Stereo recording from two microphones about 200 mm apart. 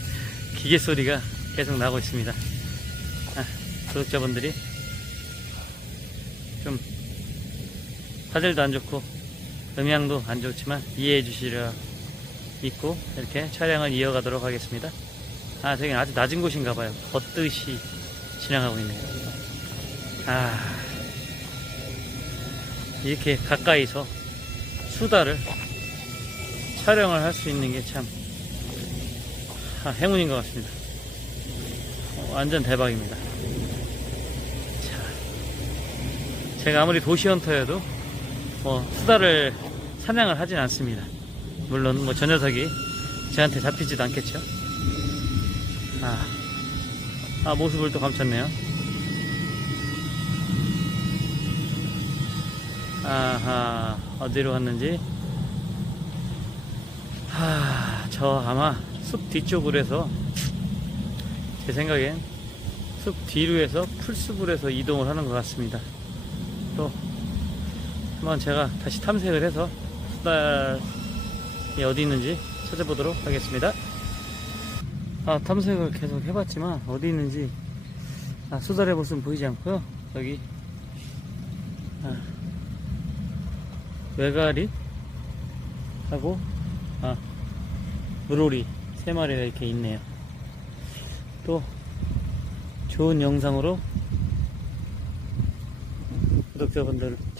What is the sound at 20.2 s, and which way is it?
Speech, centre (ahead or behind).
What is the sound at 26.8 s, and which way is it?
Speech, centre (ahead or behind).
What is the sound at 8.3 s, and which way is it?
Speech, centre (ahead or behind).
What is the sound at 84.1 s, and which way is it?
Speech, 5° left (ahead or behind).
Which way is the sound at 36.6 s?
5° left (ahead or behind).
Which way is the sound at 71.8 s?
Centre (ahead or behind).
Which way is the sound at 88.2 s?
10° left (ahead or behind).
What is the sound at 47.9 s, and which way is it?
Speech, 15° right (ahead or behind).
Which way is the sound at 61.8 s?
5° right (ahead or behind).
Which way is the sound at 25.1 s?
Centre (ahead or behind).